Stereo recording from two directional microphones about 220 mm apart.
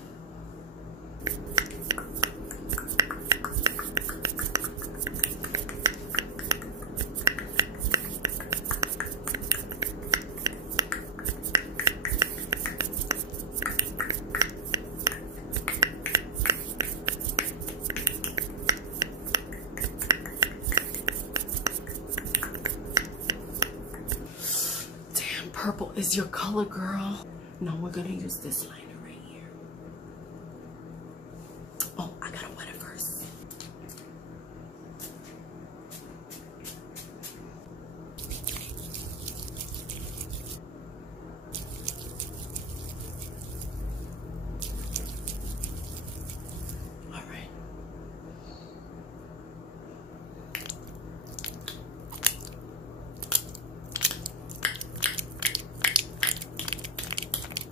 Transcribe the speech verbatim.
Purple is your color, girl. Now we're gonna use this liner right here. Oh, I gotta wet it first. All right.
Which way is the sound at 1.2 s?
15° right (ahead or behind).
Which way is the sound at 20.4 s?
15° right (ahead or behind).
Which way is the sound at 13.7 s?
15° right (ahead or behind).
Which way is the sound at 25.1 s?
5° left (ahead or behind).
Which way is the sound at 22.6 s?
15° right (ahead or behind).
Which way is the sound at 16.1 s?
10° right (ahead or behind).